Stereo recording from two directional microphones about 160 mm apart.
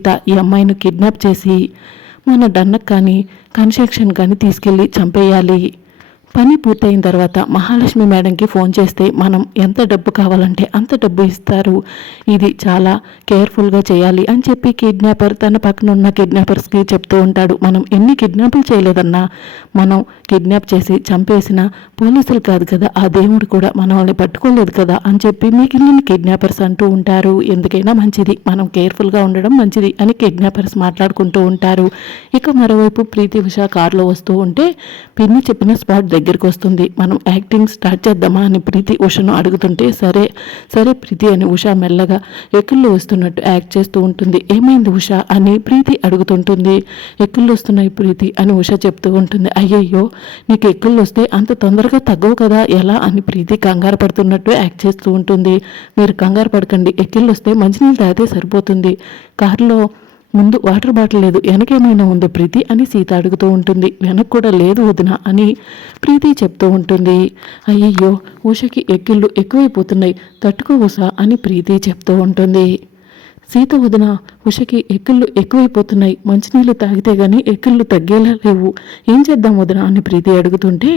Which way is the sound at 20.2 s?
45° left (ahead or behind).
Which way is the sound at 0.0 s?
40° left (ahead or behind).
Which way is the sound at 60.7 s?
40° left (ahead or behind).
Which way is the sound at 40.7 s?
40° left (ahead or behind).